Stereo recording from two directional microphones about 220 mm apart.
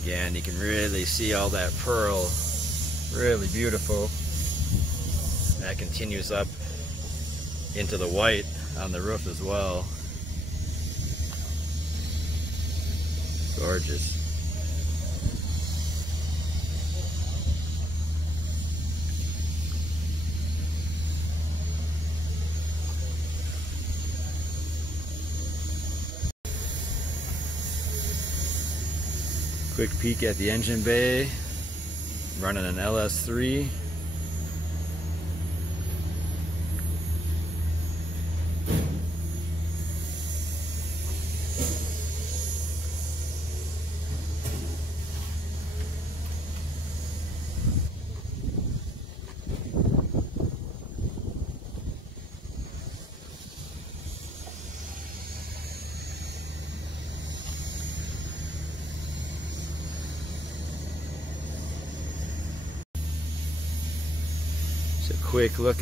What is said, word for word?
Again, you can really see all that pearl, really beautiful. That continues up into the white on the roof as well. Gorgeous. Quick peek at the engine bay, running an L S three. A quick look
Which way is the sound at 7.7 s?
Centre (ahead or behind).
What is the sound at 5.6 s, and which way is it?
Speech, centre (ahead or behind).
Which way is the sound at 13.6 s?
15° right (ahead or behind).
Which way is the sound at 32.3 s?
5° left (ahead or behind).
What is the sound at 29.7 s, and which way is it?
Speech, 10° left (ahead or behind).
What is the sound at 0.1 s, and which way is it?
Speech, 5° left (ahead or behind).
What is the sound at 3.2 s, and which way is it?
Speech, centre (ahead or behind).